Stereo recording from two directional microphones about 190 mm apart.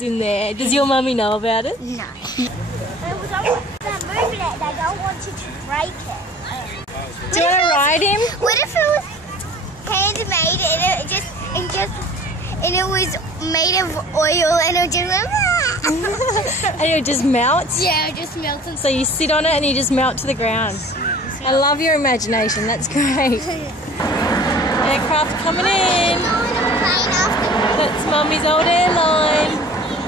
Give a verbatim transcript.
Does your mommy know about it? No. It was always moving it. They don't want you to break it. Do you want to ride him? What if it was handmade and it just and just and it was made of oil and it just and it just melts? Yeah, it just melts. And so you sit on it and you just melt to the ground. I love your imagination. That's great. Aircraft coming in. That's Mummy's old airline.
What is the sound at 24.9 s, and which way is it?
Speech, 30° left (ahead or behind).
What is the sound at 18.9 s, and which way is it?
A woman's voice, 35° left (ahead or behind).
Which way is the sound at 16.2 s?
40° left (ahead or behind).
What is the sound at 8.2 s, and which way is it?
A child's voice, 20° left (ahead or behind).